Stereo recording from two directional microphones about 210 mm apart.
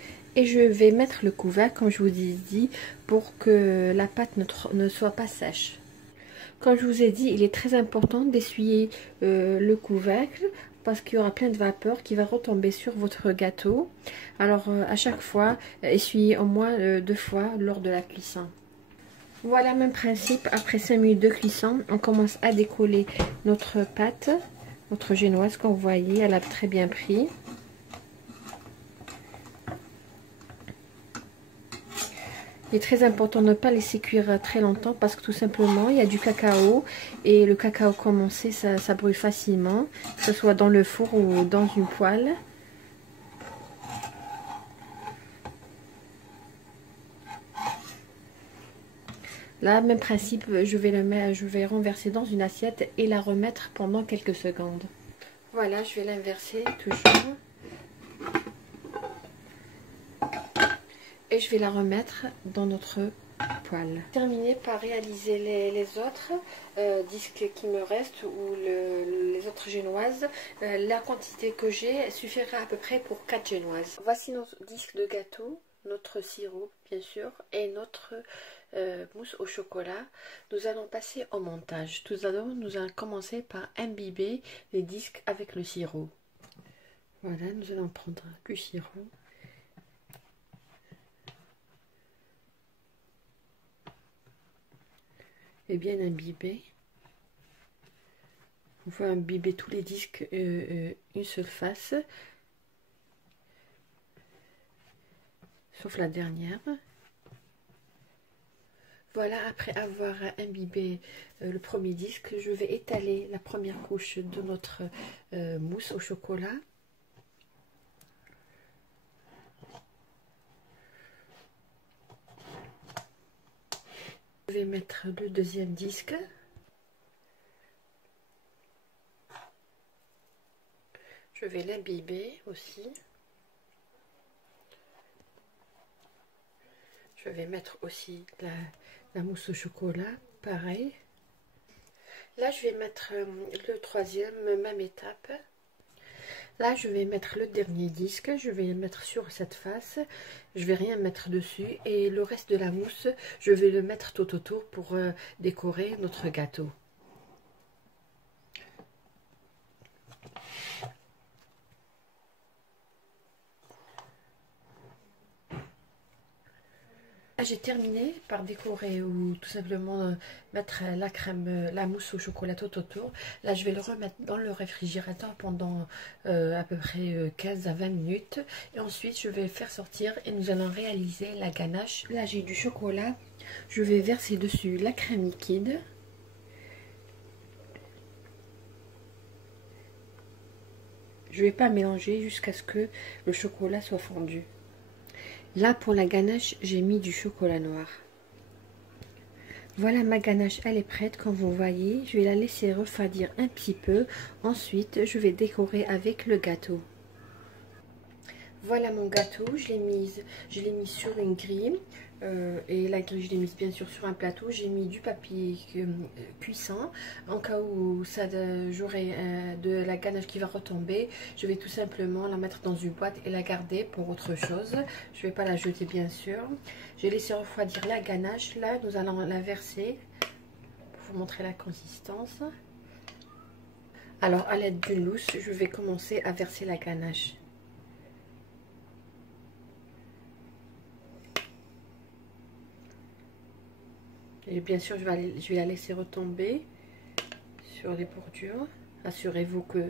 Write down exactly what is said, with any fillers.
Et je vais mettre le couvercle, comme je vous ai dit, pour que la pâte ne, ne soit pas sèche. Comme je vous ai dit, il est très important d'essuyer euh, le couvercle parce qu'il y aura plein de vapeur qui va retomber sur votre gâteau. Alors euh, à chaque fois, essuyez au moins euh, deux fois lors de la cuisson. Voilà, même principe, après cinq minutes de cuisson, on commence à décoller notre pâte, notre génoise, comme vous voyez, elle a très bien pris. Il est très important de ne pas laisser cuire très longtemps parce que tout simplement il y a du cacao et le cacao commencé ça, ça brûle facilement, que ce soit dans le four ou dans une poêle. Là, même principe, je vais le mettre, je vais renverser dans une assiette et la remettre pendant quelques secondes. Voilà, je vais l'inverser toujours. Et je vais la remettre dans notre poêle. Terminer par réaliser les, les autres euh, disques qui me restent ou le, les autres génoises. Euh, la quantité que j'ai suffira à peu près pour quatre génoises. Voici nos disques de gâteau, notre sirop bien sûr et notre euh, mousse au chocolat. Nous allons passer au montage. Tout d'abord, nous allons commencer par imbiber les disques avec le sirop. Voilà, nous allons prendre du sirop. Et bien imbiber. Il faut imbiber tous les disques euh, euh, une seule face, sauf la dernière. Voilà, après avoir imbibé euh, le premier disque, je vais étaler la première couche de notre euh, mousse au chocolat. Je vais mettre le deuxième disque. Je vais l'imbiber aussi. Je vais mettre aussi la, la mousse au chocolat, pareil. Là, je vais mettre le troisième, même étape. Là, je vais mettre le dernier disque, je vais le mettre sur cette face, je vais rien mettre dessus et le reste de la mousse, je vais le mettre tout autour pour euh, décorer notre gâteau. J'ai terminé par décorer ou tout simplement mettre la crème, la mousse au chocolat tout autour. Là, je vais le remettre dans le réfrigérateur pendant euh, à peu près quinze à vingt minutes. Et ensuite, je vais faire sortir et nous allons réaliser la ganache. Là, j'ai du chocolat. Je vais verser dessus la crème liquide. Je ne vais pas mélanger jusqu'à ce que le chocolat soit fondu. Là, pour la ganache, j'ai mis du chocolat noir. Voilà, ma ganache, elle est prête, comme vous voyez. Je vais la laisser refroidir un petit peu. Ensuite, je vais décorer avec le gâteau. Voilà mon gâteau. Je l'ai mise, je l'ai mis sur une grille. Euh, et la grille, je l'ai mise bien sûr sur un plateau. J'ai mis du papier euh, cuisson. En cas où j'aurai euh, de la ganache qui va retomber, je vais tout simplement la mettre dans une boîte et la garder pour autre chose. Je ne vais pas la jeter bien sûr. J'ai laissé refroidir la ganache. Là, nous allons la verser pour vous montrer la consistance. Alors, à l'aide d'une lousse, je vais commencer à verser la ganache. Et bien sûr, je vais, je vais la laisser retomber sur les bordures. Assurez-vous que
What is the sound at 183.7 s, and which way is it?
Speech, 45° right (ahead or behind).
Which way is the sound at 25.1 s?
50° right (ahead or behind).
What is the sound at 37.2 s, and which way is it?
Speech, 50° right (ahead or behind).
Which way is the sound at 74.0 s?
15° left (ahead or behind).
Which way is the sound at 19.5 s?
45° right (ahead or behind).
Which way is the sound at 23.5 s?
50° right (ahead or behind).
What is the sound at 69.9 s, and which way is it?
Speech, 45° right (ahead or behind).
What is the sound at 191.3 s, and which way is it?
Speech, 40° right (ahead or behind).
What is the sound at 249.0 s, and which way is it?
Speech, 50° right (ahead or behind).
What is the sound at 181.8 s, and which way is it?
Speech, 40° right (ahead or behind).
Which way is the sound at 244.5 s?
45° right (ahead or behind).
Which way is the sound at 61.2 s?
45° right (ahead or behind).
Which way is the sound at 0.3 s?
40° right (ahead or behind).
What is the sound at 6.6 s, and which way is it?
Speech, 45° right (ahead or behind).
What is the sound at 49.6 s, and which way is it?
Speech, 45° right (ahead or behind).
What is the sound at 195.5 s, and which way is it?
Speech, 45° right (ahead or behind).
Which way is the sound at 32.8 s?
50° right (ahead or behind).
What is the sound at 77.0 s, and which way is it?
Speech, 5° right (ahead or behind).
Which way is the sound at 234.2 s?
45° right (ahead or behind).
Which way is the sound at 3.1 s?
40° right (ahead or behind).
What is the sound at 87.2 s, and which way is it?
Speech, 40° right (ahead or behind).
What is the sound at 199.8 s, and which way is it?
Speech, 45° right (ahead or behind).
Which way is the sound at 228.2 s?
45° right (ahead or behind).